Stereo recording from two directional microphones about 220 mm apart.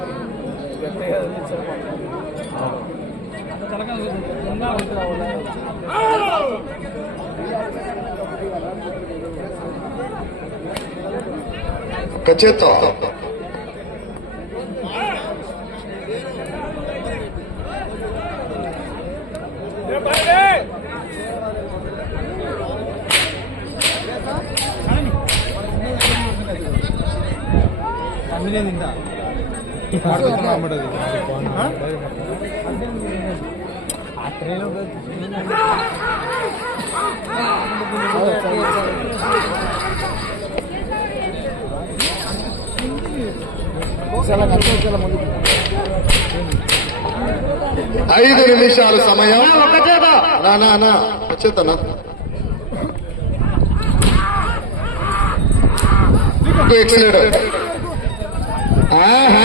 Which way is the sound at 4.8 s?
5° left (ahead or behind).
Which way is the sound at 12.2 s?
45° left (ahead or behind).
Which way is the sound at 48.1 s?
40° left (ahead or behind).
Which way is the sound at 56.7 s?
40° left (ahead or behind).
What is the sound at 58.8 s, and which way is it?
Vehicle, 50° left (ahead or behind).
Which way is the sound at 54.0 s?
10° left (ahead or behind).